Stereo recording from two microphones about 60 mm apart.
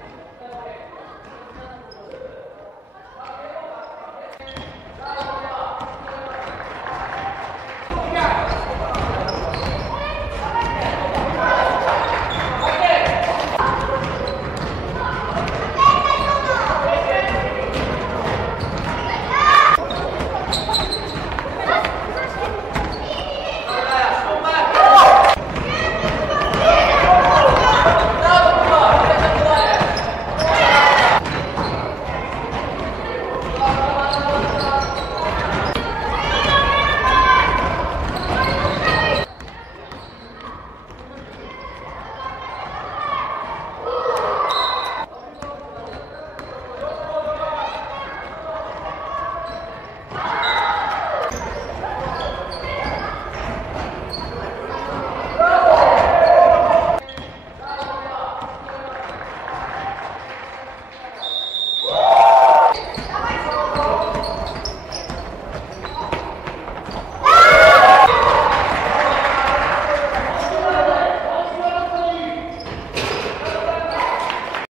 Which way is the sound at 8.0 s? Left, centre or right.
Centre.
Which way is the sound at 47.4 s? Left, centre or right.
Right.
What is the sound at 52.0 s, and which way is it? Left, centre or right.
Basketball bounce, centre.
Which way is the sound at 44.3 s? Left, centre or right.
Right.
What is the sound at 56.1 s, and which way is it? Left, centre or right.
Basketball bounce, centre.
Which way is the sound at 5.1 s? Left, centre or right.
Right.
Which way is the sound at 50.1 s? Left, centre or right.
Right.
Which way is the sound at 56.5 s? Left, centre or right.
Centre.